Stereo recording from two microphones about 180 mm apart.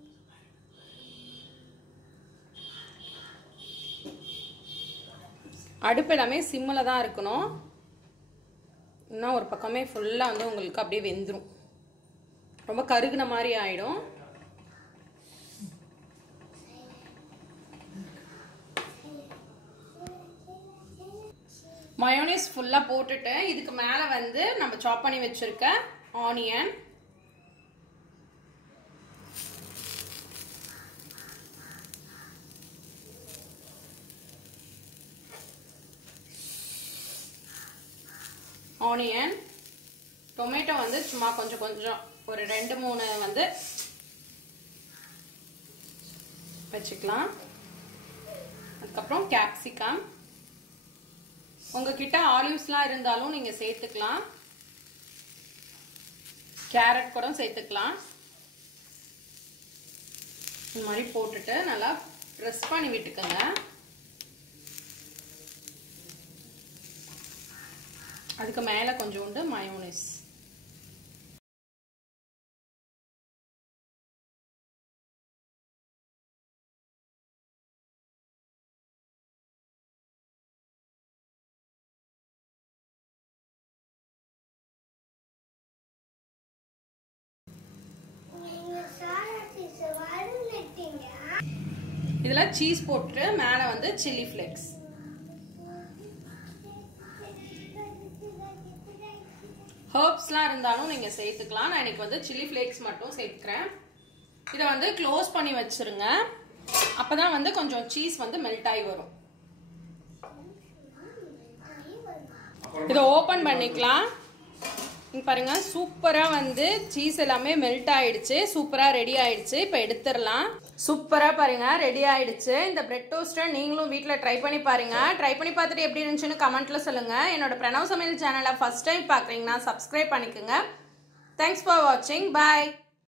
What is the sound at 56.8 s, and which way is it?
A woman's voice, 40° right (ahead or behind).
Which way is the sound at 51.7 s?
45° right (ahead or behind).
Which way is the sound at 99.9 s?
45° right (ahead or behind).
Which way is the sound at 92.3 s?
45° right (ahead or behind).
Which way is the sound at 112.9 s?
5° right (ahead or behind).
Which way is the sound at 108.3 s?
45° right (ahead or behind).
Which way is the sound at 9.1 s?
5° right (ahead or behind).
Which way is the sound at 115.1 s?
Centre (ahead or behind).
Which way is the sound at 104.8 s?
45° right (ahead or behind).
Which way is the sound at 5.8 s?
5° right (ahead or behind).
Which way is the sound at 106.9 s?
25° right (ahead or behind).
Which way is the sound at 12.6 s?
10° right (ahead or behind).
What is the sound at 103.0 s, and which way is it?
A woman's voice, 55° right (ahead or behind).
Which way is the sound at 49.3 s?
45° right (ahead or behind).